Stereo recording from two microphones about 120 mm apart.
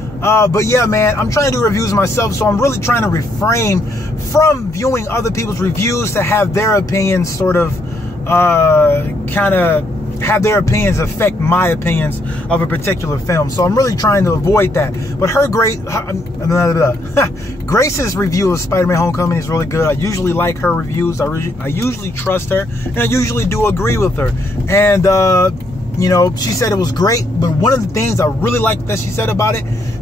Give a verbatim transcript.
Uh, but yeah, man, I'm trying to do reviews myself, so I'm really trying to refrain from viewing other people's reviews to have their opinions sort of uh, kind of have their opinions affect my opinions of a particular film. So I'm really trying to avoid that. But her great, her, blah, blah, blah. Grace's review of Spider-Man Homecoming is really good. I usually like her reviews. I, re I usually trust her, and I usually do agree with her. And, uh, you know, she said it was great, but one of the things I really liked that she said about it,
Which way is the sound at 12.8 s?
25° left (ahead or behind).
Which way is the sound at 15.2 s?
25° left (ahead or behind).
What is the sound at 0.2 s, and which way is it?
Speech, 25° left (ahead or behind).